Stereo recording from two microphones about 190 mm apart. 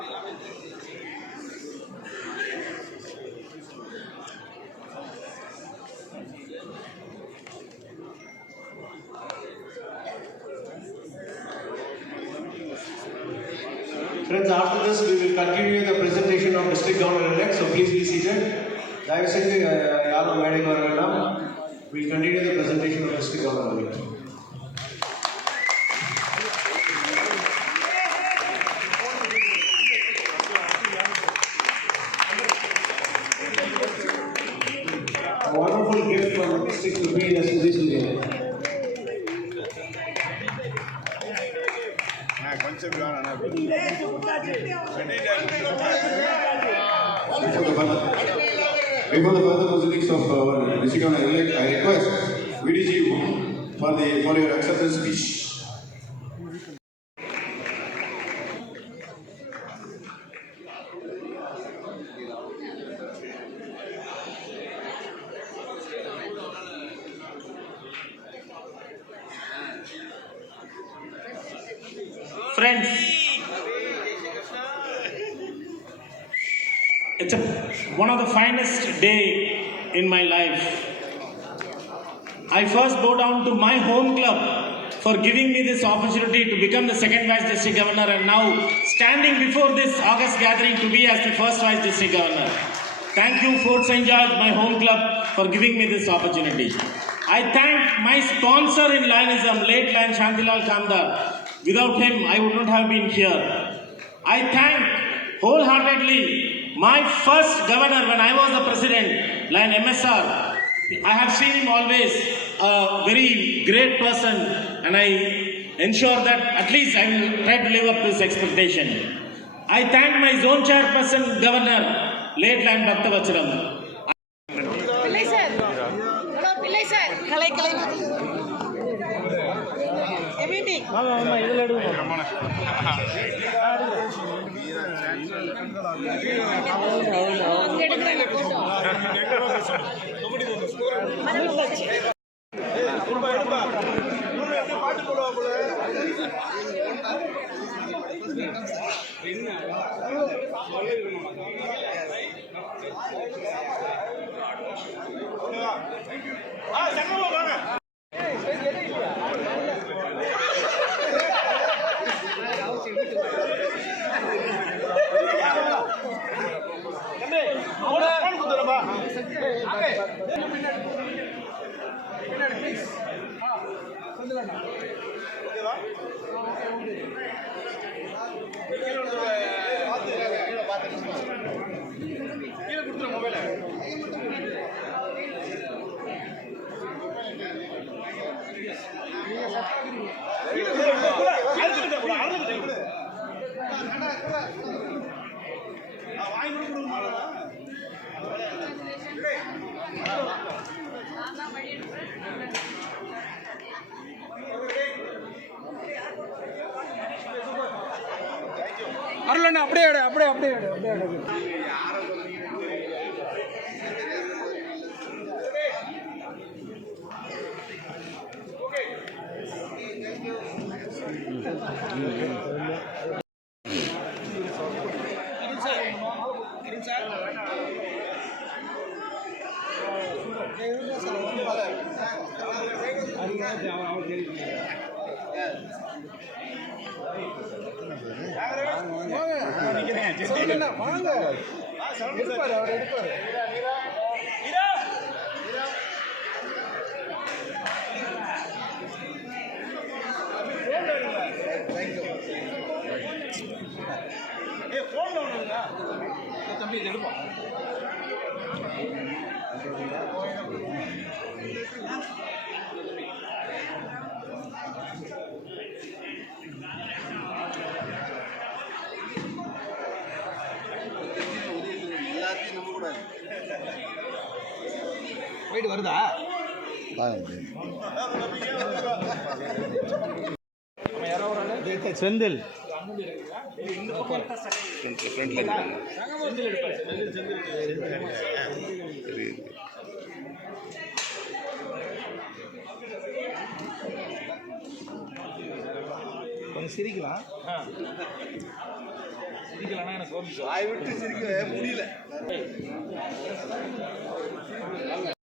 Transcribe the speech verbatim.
Friends, after this we will continue the presentation of district governor-elect, so please be seated. We will continue the presentation of district governor-elect. A wonderful gift from the district to be in a Suzy. Before the further proceedings of our district governor-elect, I request V D G for the for your acceptance speech. Friends, it's a, one of the finest day in my life. I first bow down to my home club for giving me this opportunity to become the second vice district governor, and now standing before this August gathering to be as the first vice district governor. Thank you, Fort Saint George, my home club, for giving me this opportunity. I thank my sponsor in Lionism, late Lion Shantilal Kamdar. Without him, I would not have been here. I thank wholeheartedly my first governor when I was the president, Lion M S R. I have seen him always a very great person, and I ensure that at least I will try to live up to this expectation. I thank my zone chairperson, Governor, late Lion Bhaktavacharam. Pillai sir. Hello, Pillai sir. Kalai, kalai. Mama, mama, idhula edu. அருளண்ணா அப்படியே எடு அப்படியே அப்படியே எடு அப்படியே எடு வாங்க எடுப்பாரு அவர் எடுப்பாரு தம்பி இது எடுப்போம் போயிட்டு வருதா செந்தில் கொஞ்சம் சிரிக்கலாம் சிரிக்கலன்னா எனக்கு வாய் விட்டு சிரிக்க முடியல.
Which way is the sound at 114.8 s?
60° right (ahead or behind).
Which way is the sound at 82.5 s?
55° right (ahead or behind).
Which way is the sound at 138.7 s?
20° left (ahead or behind).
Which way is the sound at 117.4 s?
55° right (ahead or behind).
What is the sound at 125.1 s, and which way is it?
Chatter, 70° right (ahead or behind).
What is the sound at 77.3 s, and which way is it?
A man's voice, 55° right (ahead or behind).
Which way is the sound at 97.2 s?
55° right (ahead or behind).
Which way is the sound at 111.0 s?
55° right (ahead or behind).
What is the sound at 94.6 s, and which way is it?
Mantra, 55° right (ahead or behind).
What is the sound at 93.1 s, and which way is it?
A man's voice, 55° right (ahead or behind).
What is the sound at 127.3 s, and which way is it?
Chatter, 25° right (ahead or behind).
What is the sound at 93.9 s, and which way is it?
A man's voice, 55° right (ahead or behind).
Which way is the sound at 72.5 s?
50° right (ahead or behind).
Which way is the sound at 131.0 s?
25° left (ahead or behind).